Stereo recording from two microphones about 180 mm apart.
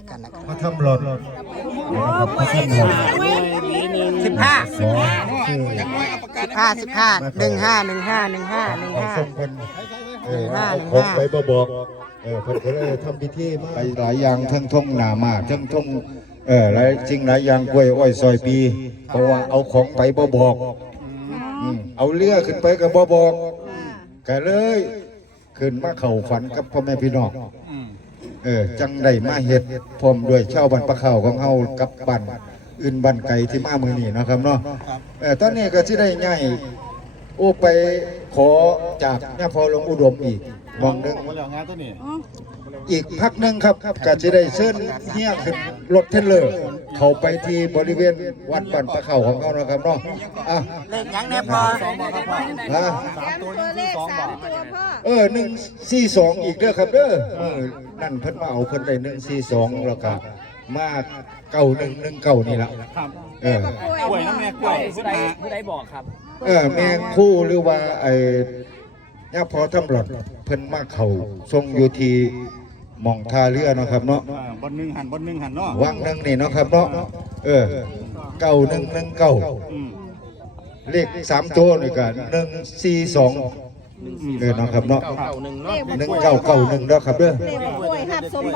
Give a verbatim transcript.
กันนะครับพระธรรมหล่นนะครับพระธรรมหล่นสิบห้าสิบห้าสิบห้าสิบห้าหนึ่งห้าหนึ่งห้าหนึ่งห้าหนึ่งห้าเออผมไปบอกเออเพิ่นก็เลยทำพิธีไปหลายอย่างทั้งท่องหนามาทั้งท่องเออหลายจริงหลายอย่างกล้วยอ้อยซอยปีเพราะว่าเอาของไปบ่บอกเอาเรือขึ้นไปกับบ่บอกก็เลยขึ้นมาเข่าฝันกับพ่อแม่พี่น้องเออจังได้มาเฮ็ดพร้อมด้วยชาวบ้านปะเข่าของเฮากับบ้านอื่นบ้านไกลที่มาเมืองนี้นะครับเนาะเออตอนนี้ก็สิได้ง่ายโอ้ไปขอจากย่าพอหลวงอุดมอีกมองหนึ่งอีกพักหนึ่งครับก็จะได้เชิญเฮียขึ้นรถเทรลเลอร์เข้าไปที่บริเวณวัดบ้านปะเข่าของเขานะครับเนาะอ่ะเลขยังแน่พอฮะเออหนึ่งสี่สองอีกเด้อครับเด้อเออนั่นเพิ่นมาเอาเพิ่นได้หนึ่งสี่สองแล้วก็มาเก่าหนึ่งหนึ่งเก่านี่ละเออกล้วยน้ำแม่กล้วยผู้ใดผู้ใดบอกครับเออแมงคู่หรือว่าไอ้ย่าพอทำหลอดเพิ่นมาเข่าทรงอยู่ที่มองท่าเรือเนาะครับเนาะบนหนึ่งหันบนหนึ่งหันเนาะวางหนึ่งนี่เนาะครับเนาะเออเก่าหนึ่งหนึ่งเก่าเลขสามตัวนี่กันหนึ่งสี่สองเออเนาะครับเนาะหนึ่งเก่าเก่าหนึ่งเนาะครับเด้อ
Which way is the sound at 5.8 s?
60° left (ahead or behind).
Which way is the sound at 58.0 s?
45° left (ahead or behind).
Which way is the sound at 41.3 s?
35° right (ahead or behind).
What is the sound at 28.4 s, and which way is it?
A man's voice, 70° left (ahead or behind).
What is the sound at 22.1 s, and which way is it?
A man's voice, 65° left (ahead or behind).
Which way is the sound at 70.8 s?
85° left.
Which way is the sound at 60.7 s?
45° left (ahead or behind).